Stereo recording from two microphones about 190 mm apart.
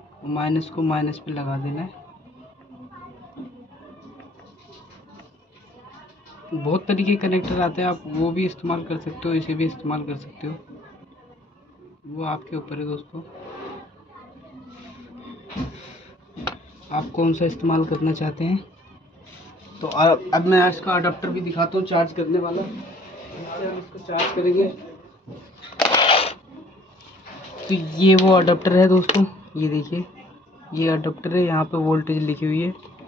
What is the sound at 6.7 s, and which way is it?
Speech, 35° left (ahead or behind).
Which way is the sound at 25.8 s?
25° left (ahead or behind).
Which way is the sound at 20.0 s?
20° left (ahead or behind).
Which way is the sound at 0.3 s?
30° left (ahead or behind).